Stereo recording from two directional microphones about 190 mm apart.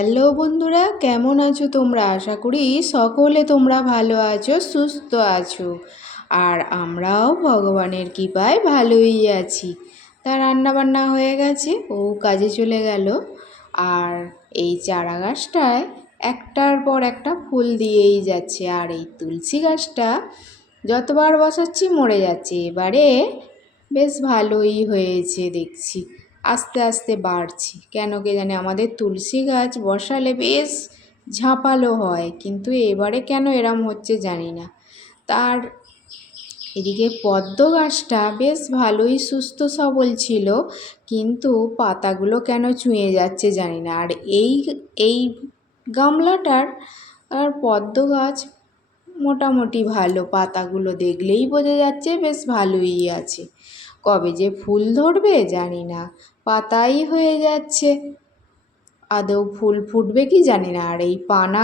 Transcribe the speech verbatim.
Hello বন্ধুরা, কেমন আছো তোমরা? আশা করি সকলে তোমরা ভালো আছো, সুস্থ আছো। আর আমরাও ভগবানের কৃপায় ভালোই আছি। তা রান্না বান্না হয়ে গেছে, ও কাজে চলে গেল। আর এই চারা গাছটায় একটার পর একটা ফুল দিয়েই যাচ্ছে। আর এই তুলসী গাছটা যতবার বসাচ্ছি মরে যাচ্ছে, এবারে বেশ ভালোই হয়েছে দেখছি, আস্তে আস্তে বাড়ছে। কেন কে জানে, আমাদের তুলসী গাছ বসালে বেশ ঝাঁপালো হয়, কিন্তু এবারে কেন এরম হচ্ছে জানি না। তার এদিকে পদ্ম গাছটা বেশ ভালোই সুস্থ সবল ছিল, কিন্তু পাতাগুলো কেন চুঁয়ে যাচ্ছে জানি না। আর এই এই গামলাটার আর পদ্ম গাছ মোটামুটি ভালো, পাতাগুলো দেখলেই বোঝা যাচ্ছে বেশ ভালোই আছে। কবে যে ফুল ধরবে জানি না, পাতাই হয়ে যাচ্ছে, আদৌ ফুল ফুটবে কি জানি না। আর এই পানা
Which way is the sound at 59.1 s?
30° left (ahead or behind).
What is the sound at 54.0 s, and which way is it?
Speech, 25° left (ahead or behind).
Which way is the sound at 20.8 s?
25° left (ahead or behind).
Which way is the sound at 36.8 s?
35° left (ahead or behind).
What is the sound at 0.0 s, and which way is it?
Speech, 35° left (ahead or behind).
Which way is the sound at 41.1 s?
30° left (ahead or behind).